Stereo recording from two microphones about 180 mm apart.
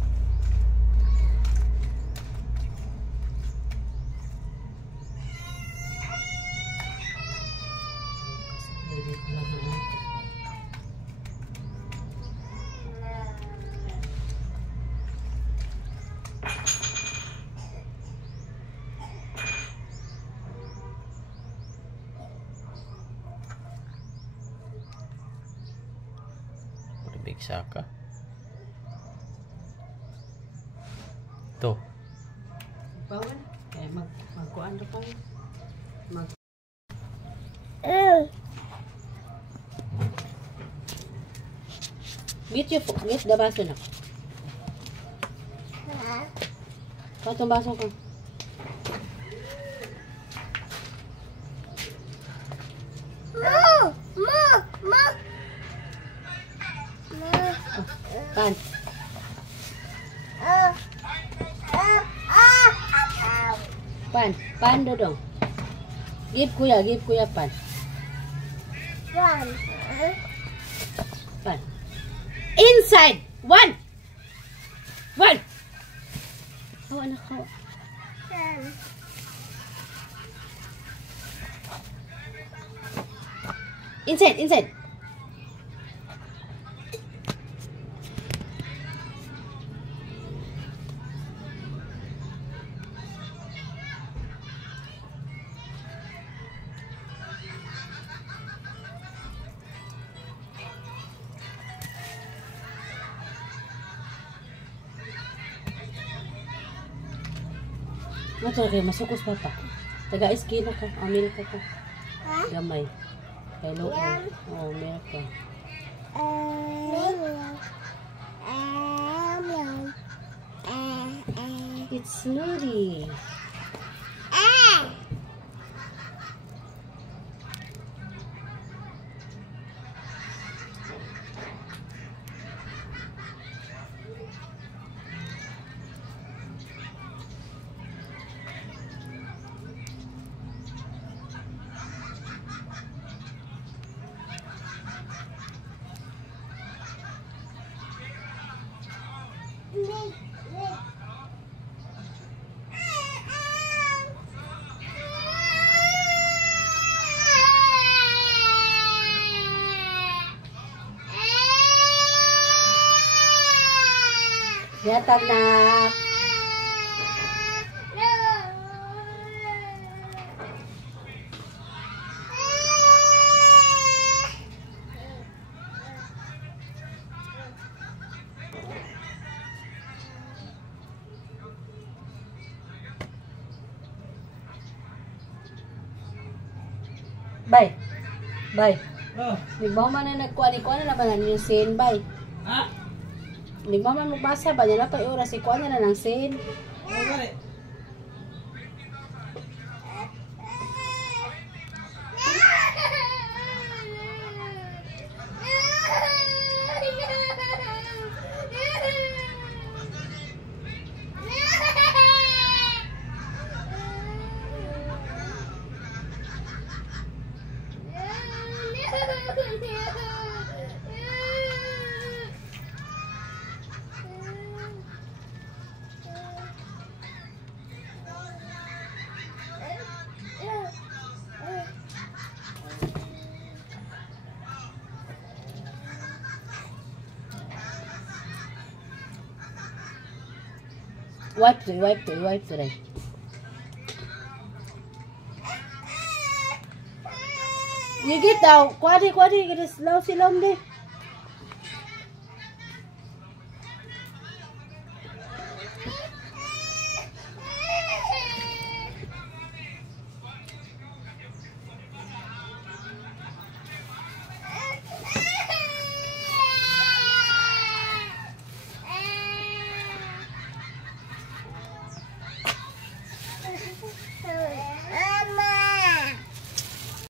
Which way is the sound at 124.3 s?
45° left (ahead or behind).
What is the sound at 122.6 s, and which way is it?
Speech, 25° left (ahead or behind).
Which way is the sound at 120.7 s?
30° left (ahead or behind).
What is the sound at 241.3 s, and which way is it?
Speech, 20° left (ahead or behind).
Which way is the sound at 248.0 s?
20° left (ahead or behind).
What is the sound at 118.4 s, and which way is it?
Cattle, 30° left (ahead or behind).